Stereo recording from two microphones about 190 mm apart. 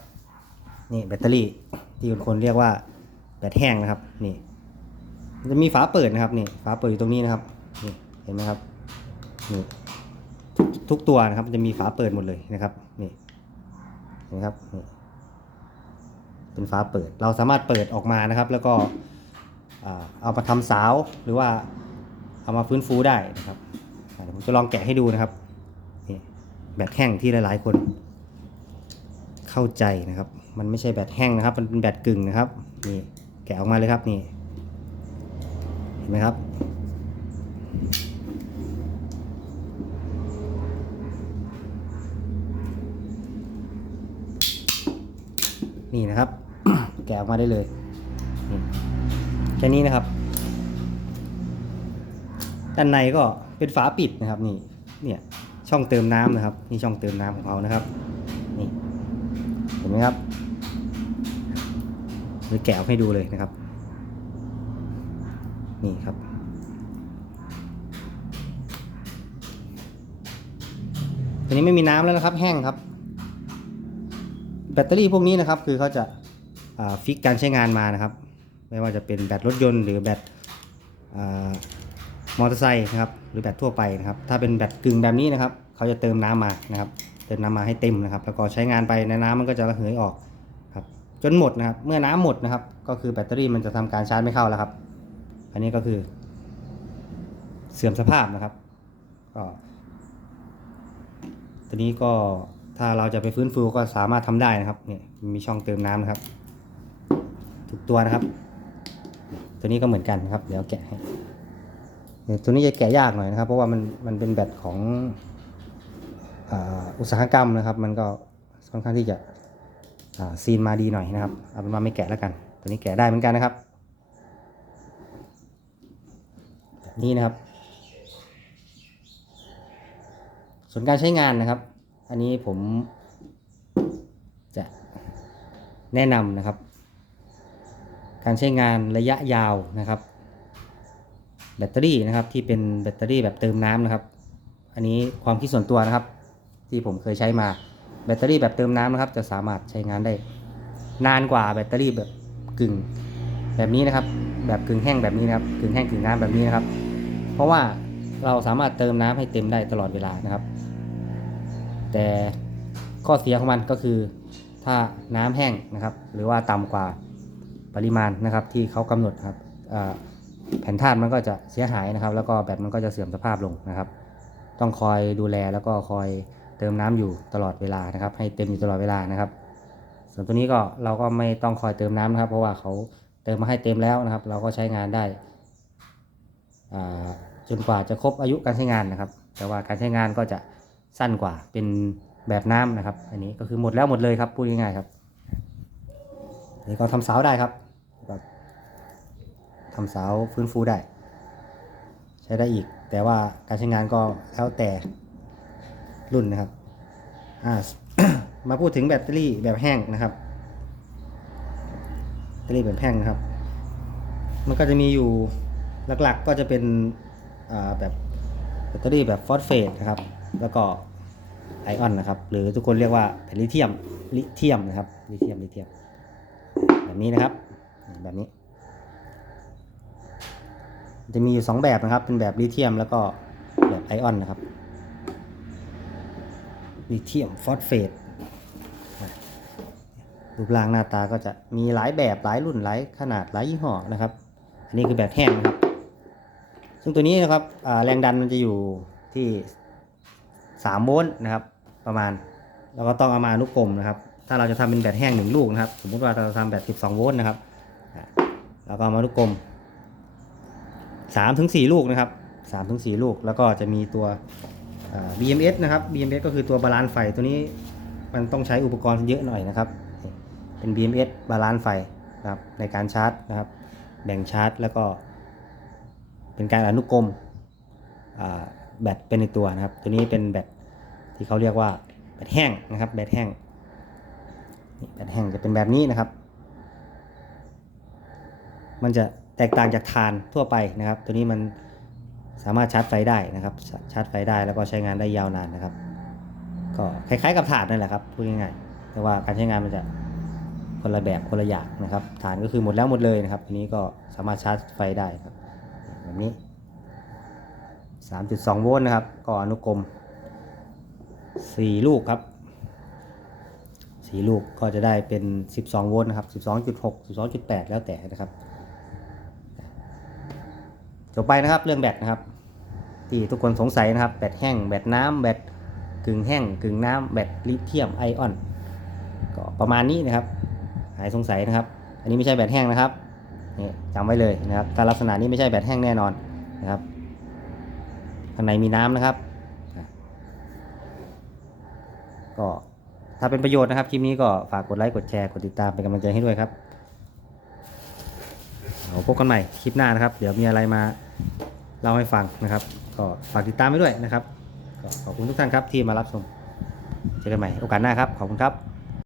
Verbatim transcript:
นี่แบตเตอรี่ที่คนเรียกว่าแบตแห้งนะครับนี่จะมีฝาเปิดนะครับนี่ฝาเปิดอยู่ตรงนี้นะครับนี่เห็นไหมครับนี่ทุกตัวนะครับจะมีฝาเปิดหมดเลยนะครับนี่เห็นไหมครับนี่เป็นฝาเปิดเราสามารถเปิดออกมานะครับแล้วก็เอามาทำสาวหรือว่าเอามาฟื้นฟูได้นะครับเดี๋ยวผมจะลองแกะให้ดูนะครับนี่แบตแห้งที่หลายๆคนเข้าใจนะครับมันไม่ใช่แบตแห้งนะครับมันเป็นแบตกึ่งนะครับนี่แกะออกมาเลยครับนี่เห็นไหมครับนี่นะครับ แกะออกมาได้เลยนี่แค่นี้นะครับด้านในก็เป็นฝาปิดนะครับนี่เนี่ยช่องเติมน้ำนะครับนี่ช่องเติมน้ำของเขานะครับนี่เห็นไหมครับจะแกะให้ดูเลยนะครับนี่ครับตัวนี้ไม่มีน้ำแล้วนะครับแห้งครับแบตเตอรี่พวกนี้นะครับคือเขาจะฟิกการใช้งานมานะครับไม่ว่าจะเป็นแบตรถยนต์หรือแบตมอเตอร์ไซค์นะครับหรือแบตทั่วไปนะครับถ้าเป็นแบตกึ่งแบบนี้นะครับเขาจะเติมน้ำมานะครับเติมน้ำมาให้เต็มนะครับแล้วก็ใช้งานไปในน้ำมันก็จะระเหยออกครับจนหมดนะครับเมื่อน้ำหมดนะครับก็คือแบตเตอรี่มันจะทำการชาร์จไม่เข้าแล้วครับอันนี้ก็คือเสื่อมสภาพนะครับก็ตัวนี้ก็ถ้าเราจะไปฟื้นฟูก็สามารถทำได้นะครับนี่มีช่องเติมน้ำนะครับทุกตัวนะครับตัวนี้ก็เหมือนกันนะครับเดี๋ยวแกะให้ตัวนี้จะแกะยากหน่อยนะครับเพราะว่ามันมันเป็นแบตของอุตสาหกรรมนะครับมันก็ค่อนข้างที่จะซีนมาดีหน่อยนะครับเอาเป็นว่าไม่แกะแล้วกันตัวนี้แกะได้เหมือนกันนะครับแบบนี้นะครับส่วนการใช้งานนะครับอันนี้ผมจะแนะนำนะครับการใช้งานระยะยาวนะครับแบตเตอรี่นะครับที่เป็นแบตเตอรี่แบบเติมน้ำนะครับอันนี้ความคิดส่วนตัวนะครับที่ผมเคยใช้มาแบตเตอรี่แบบเติมน้ำนะครับจะสามารถใช้งานได้นานกว่าแบตเตอรี่แบบกึ่งแบบนี้นะครับแบบกึ่งแห้งแบบนี้นะครับกึ่งแห้งกึ่งน้ำแบบนี้นะครับเพราะว่าเราสามารถเติมน้ำให้เต็มได้ตลอดเวลานะครับแต่ข้อเสียของมันก็คือถ้าน้ำแห้งนะครับหรือว่าต่ำกว่าปริมาณนะครับที่เขากำหนดครับแผ่นธาตุมันก็จะเสียหายนะครับแล้วก็แบตมันก็จะเสื่อมสภาพลงนะครับต้องคอยดูแลแล้วก็คอยเติมน้ำอยู่ตลอดเวลานะครับให้เต็มอยู่ตลอดเวลานะครับส่วนตัวนี้ก็เราก็ไม่ต้องคอยเติมน้ำนะครับเพราะว่าเขาเติมมาให้เต็มแล้วนะครับเราก็ใช้งานได้ จนกว่าจะครบอายุการใช้งานนะครับแต่ว่าการใช้งานก็จะสั้นกว่าเป็นแบบน้ำนะครับอันนี้ก็คือหมดแล้วหมดเลยครับพูดง่ายๆครับนี่ก็ทำสาวได้ครับทำสาวฟื้นฟูได้ใช้ได้อีกแต่ว่าการใช้งานก็แล้วแต่รุ่นนะครับอ่า มาพูดถึงแบตเตอรี่แบบแห้งนะครับแบตเตอรี่แบบแห้งนะครับมันก็จะมีอยู่หลักๆก็จะเป็นแบบแบตเตอรี่แบบฟอสเฟตนะครับแล้วก็ไอออนนะครับหรือทุกคนเรียกว่าลิเธียมลิเธียมนะครับลิเธียมลิเธียมแบบนี้นะครับแบบนี้จะมีอยู่สองแบบนะครับเป็นแบบลิเธียมแล้วก็แบบไอออนนะครับลิเธียมฟอสเฟตรูปร่างหน้าตาก็จะมีหลายแบบหลายรุ่นหลายขนาดหลายยี่ห้อนะครับอันนี้คือแบบแห้งนะครับซึ่งตัวนี้นะครับแรงดันมันจะอยู่ที่สามโวลต์นะครับประมาณเราก็ต้องเอามาอนุกรมนะครับถ้าเราจะทำเป็นแบตแห้งหนึ่งลูกนะครับสมมติว่าเราทำแบบสิบสองโวลต์นะครับเราก็เอามาอนุกรมสามถึงสี่ลูกนะครับสามถึงสี่ลูกแล้วก็จะมีตัว บี เอ็ม เอส นะครับ บี เอ็ม เอส ก็คือตัวบาลานซ์ไฟตัวนี้มันต้องใช้อุปกรณ์เยอะหน่อยนะครับเป็น บี เอ็ม เอส บาลานซ์ไฟนะครับในการชาร์จนะครับแบ่งชาร์จแล้วก็เป็นการอนุกรมแบตเป็นในตัวนะครับตัวนี้เป็นแบตที่เขาเรียกว่าแบตแห้งนะครับแบตแห้งแบตแห้งจะเป็นแบบนี้นะครับมันจะแตกต่างจากถ่านทั่วไปนะครับตัวนี้มันสามารถชาร์จไฟได้นะครับชาร์จไฟได้แล้วก็ใช้งานได้ยาวนานนะครับก็คล้ายๆกับถ่านนั่นแหละครับพูดง่ายๆแต่ว่าการใช้งานมันจะคนละแบบคนละอย่างนะครับถ่านก็คือหมดแล้วหมดเลยนะครับอันนี้ก็สามารถชาร์จไฟได้ครับแบบนี้ สามจุดสองโวลต์นะครับก็อนุกรมสี่ลูกครับสี่ลูกก็จะได้เป็นสิบสองโวลต์นะครับ สิบสองจุดหก สิบสองจุดแปด แล้วแต่นะครับจบไปนะครับเรื่องแบตนะครับที่ทุกคนสงสัยนะครับแบตแห้งแบตน้ำแบตกึ่งแห้งกึ่งน้ำแบตลิเธียมไอออนก็ประมาณนี้นะครับหายสงสัยนะครับอันนี้ไม่ใช่แบตแห้งนะครับนี่จำไว้เลยนะครับการลักษณะนี้ไม่ใช่แบตแห้งแน่นอนนะครับข้างในมีน้ำนะครับก็ถ้าเป็นประโยชน์นะครับคลิปนี้ก็ฝากกดไลค์กดแชร์กดติดตามเป็นกำลังใจให้ด้วยครับเราพบกันใหม่คลิปหน้านะครับเดี๋ยวมีอะไรมาเล่าให้ฟังนะครับก็ฝากติดตามไว้ด้วยนะครับก็ขอบคุณทุกท่านครับที่มารับชมเจอกันใหม่โอกาสหน้าครับขอบคุณครับ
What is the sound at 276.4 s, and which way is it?
Speech, 35° left (ahead or behind).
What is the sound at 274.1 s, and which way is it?
Speech, 35° left (ahead or behind).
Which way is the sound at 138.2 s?
35° left (ahead or behind).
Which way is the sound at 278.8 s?
30° left (ahead or behind).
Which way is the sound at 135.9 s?
35° left (ahead or behind).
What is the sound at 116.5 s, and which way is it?
Speech, 15° left (ahead or behind).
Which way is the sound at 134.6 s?
35° left (ahead or behind).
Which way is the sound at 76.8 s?
40° left (ahead or behind).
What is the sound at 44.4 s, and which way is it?
Music, 10° left (ahead or behind).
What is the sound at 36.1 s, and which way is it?
Speech, 45° left (ahead or behind).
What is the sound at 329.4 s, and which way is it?
A man's voice, 20° left (ahead or behind).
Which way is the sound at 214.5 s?
50° left (ahead or behind).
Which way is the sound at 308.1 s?
15° left (ahead or behind).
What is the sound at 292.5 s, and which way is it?
Speech, 35° left (ahead or behind).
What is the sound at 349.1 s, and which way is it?
Speech, 55° left (ahead or behind).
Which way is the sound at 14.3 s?
20° left (ahead or behind).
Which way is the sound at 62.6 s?
55° left (ahead or behind).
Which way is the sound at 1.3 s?
25° left (ahead or behind).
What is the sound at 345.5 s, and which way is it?
Speech, 25° left (ahead or behind).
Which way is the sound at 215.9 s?
40° left (ahead or behind).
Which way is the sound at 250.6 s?
15° left (ahead or behind).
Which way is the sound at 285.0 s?
20° left (ahead or behind).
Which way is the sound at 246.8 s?
30° left (ahead or behind).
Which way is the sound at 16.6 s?
20° left (ahead or behind).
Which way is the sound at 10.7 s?
35° left (ahead or behind).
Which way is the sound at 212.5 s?
40° left (ahead or behind).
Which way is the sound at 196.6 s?
30° left (ahead or behind).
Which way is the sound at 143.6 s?
35° left (ahead or behind).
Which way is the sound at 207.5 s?
45° left (ahead or behind).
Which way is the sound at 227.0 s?
30° left (ahead or behind).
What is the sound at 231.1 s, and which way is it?
Speech, 15° left (ahead or behind).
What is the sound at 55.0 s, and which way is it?
Speech, 35° left (ahead or behind).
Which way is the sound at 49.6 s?
30° left (ahead or behind).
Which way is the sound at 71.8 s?
40° left (ahead or behind).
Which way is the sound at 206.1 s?
40° left (ahead or behind).